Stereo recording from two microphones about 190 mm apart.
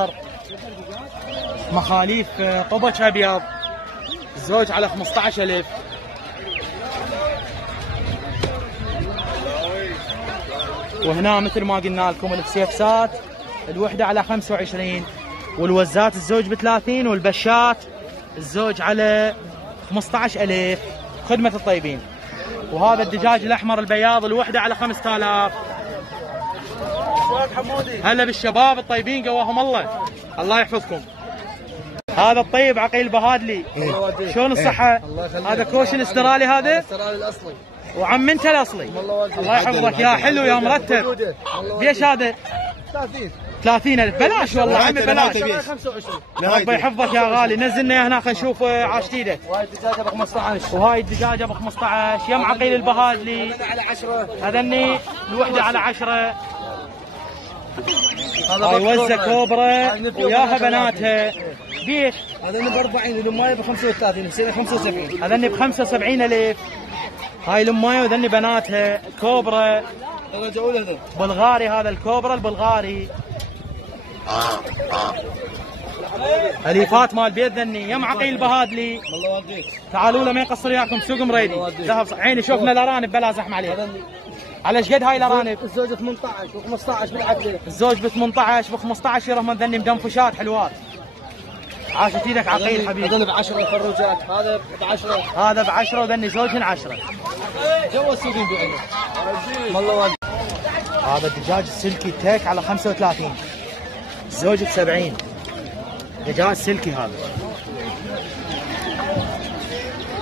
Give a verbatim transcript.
مخاليف طبج ابيض، الزوج على خمسة عشر ألف. وهنا مثل ما قلنا لكم الفسيفسات الوحده على خمسة وعشرين، والوزات الزوج ب ثلاثين، والبشات الزوج على خمسة عشر ألف. خدمه الطيبين. وهذا الدجاج الاحمر البياض الوحده على خمسة آلاف. هلا بالشباب الطيبين قواهم الله، الله يحفظكم. هذا الطيب عقيل بهادلي، إيه؟ شلون الصحة؟ إيه؟ هذا كوش الاسترالي، هذا الاسترالي الاصلي. وعم انت الاصلي، الله يحفظك يا حلو يا مرتب. بيش هذا؟ ثلاثين ثلاثين ألف. بلاش والله عمي بلاش. ربي يحفظك يا غالي. نزلنا هنا خلينا نشوف عاشت ايدك. وهاي الدجاجة ب خمسة عشر، وهاي الدجاجة ب خمسة عشر. يم عقيل البهادلي على عشرة، هذني الوحدة على عشرة. هاي وزة كوبرا وياها بناتها. بيش؟ هذني ب أربعين، الأماية ب خمسة وثلاثين، بصير خمسة وسبعين. هذني ب خمسة وسبعين ألف. هاي الأماية وذني بناتها كوبرا. بلغاري، هذا الكوبرا البلغاري. اليفات مال بيت ذني. يم عقيل بهادلي، تعالوا له ما يقصر وياكم سوق مريدي. ذهب عيني شوفنا الارانب بلا زحمه عليه. على ايش قد هاي الارانب؟ الزوج ب ثمانية عشر و خمسة عشر بالعدل. الزوج ب ثمانية عشر ب خمسة عشر رغم ذني مدنفشات حلوات. عاشت ايدك عقيل حبيبي. هذول ب عشرة الفروجات، هذا ب عشرة، هذا ب عشرة وذني زوجهن عشرة. جو السوق يبيعونه. والله هذا الدجاج السلكي تيك على خمسة وثلاثين، الزوج ب سبعين. دجاج سلكي هذا.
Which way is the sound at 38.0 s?
5° left (ahead or behind).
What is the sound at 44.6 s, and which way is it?
Speech, 40° left (ahead or behind).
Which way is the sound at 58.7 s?
Centre (ahead or behind).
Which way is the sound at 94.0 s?
35° right (ahead or behind).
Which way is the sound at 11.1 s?
Centre (ahead or behind).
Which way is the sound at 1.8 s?
15° right (ahead or behind).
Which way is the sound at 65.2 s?
5° right (ahead or behind).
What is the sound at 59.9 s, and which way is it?
Speech, 20° left (ahead or behind).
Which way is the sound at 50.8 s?
10° right (ahead or behind).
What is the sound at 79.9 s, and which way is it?
A man's voice, 5° right (ahead or behind).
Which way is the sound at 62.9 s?
45° left (ahead or behind).